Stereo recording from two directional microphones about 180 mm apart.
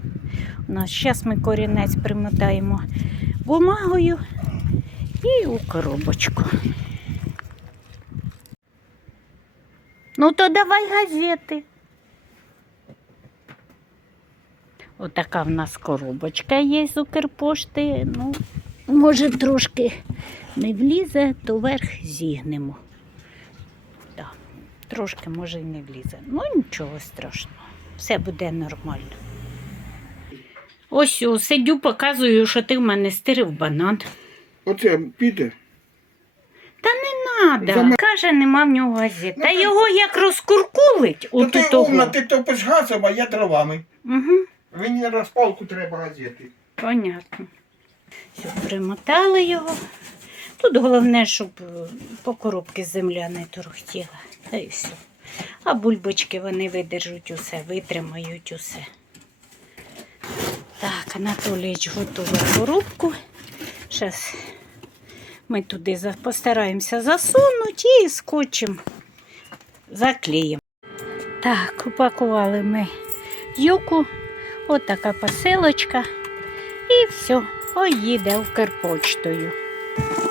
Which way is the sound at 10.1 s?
Centre (ahead or behind).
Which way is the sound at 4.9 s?
5° left (ahead or behind).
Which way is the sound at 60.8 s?
Centre (ahead or behind).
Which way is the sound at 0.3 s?
Centre (ahead or behind).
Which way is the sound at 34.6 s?
55° right (ahead or behind).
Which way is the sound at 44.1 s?
5° left (ahead or behind).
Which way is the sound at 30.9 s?
5° right (ahead or behind).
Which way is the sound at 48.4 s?
Centre (ahead or behind).